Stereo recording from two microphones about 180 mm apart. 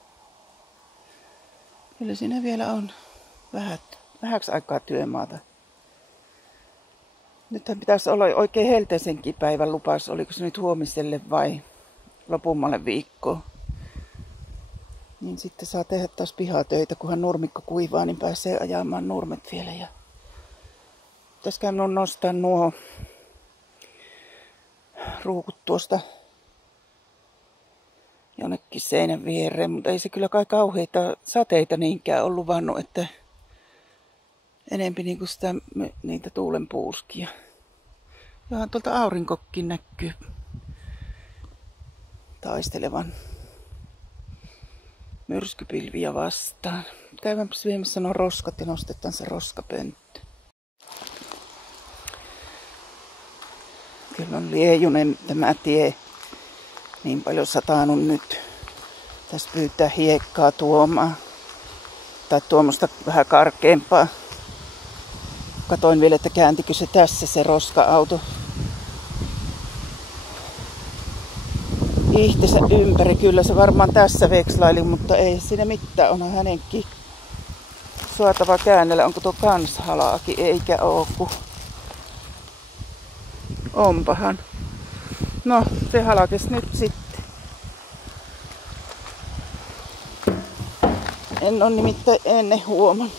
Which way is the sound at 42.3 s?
15° left (ahead or behind).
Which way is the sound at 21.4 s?
10° left (ahead or behind).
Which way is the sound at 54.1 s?
15° left (ahead or behind).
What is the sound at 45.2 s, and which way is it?
Speech, 5° left (ahead or behind).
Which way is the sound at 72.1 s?
30° left (ahead or behind).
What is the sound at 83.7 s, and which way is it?
Speech, 10° right (ahead or behind).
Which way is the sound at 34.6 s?
Centre (ahead or behind).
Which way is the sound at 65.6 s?
25° left (ahead or behind).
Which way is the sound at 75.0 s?
35° left (ahead or behind).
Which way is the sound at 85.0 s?
10° right (ahead or behind).